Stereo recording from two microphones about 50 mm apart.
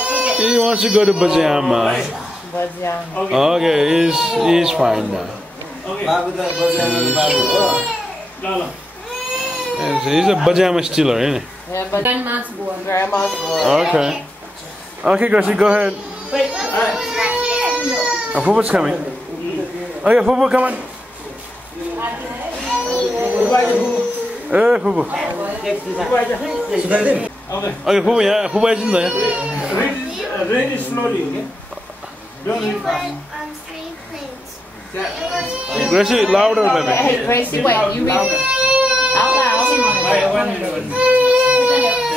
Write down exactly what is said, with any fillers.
He wants to go to pajama. Okay, he's he's fine now. He's, he's a pajama stealer, isn't he? Yeah, but grandma's born. Grandma's born. Okay. Okay, Gracie, go ahead. Wait. Oh, Fufu's coming. Oh yeah, Fufu, come on. Hey, Fufu. Okay, Fufu, yeah, Fufu is in there. Read it slowly, okay? Don't read fast. On three planes. Gracie, louder, baby. Hey, Gracie, wait, you read out loud. Wait, one minute.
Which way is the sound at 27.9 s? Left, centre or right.
Centre.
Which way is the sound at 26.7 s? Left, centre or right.
Right.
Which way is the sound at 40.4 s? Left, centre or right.
Right.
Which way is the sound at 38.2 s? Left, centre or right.
Right.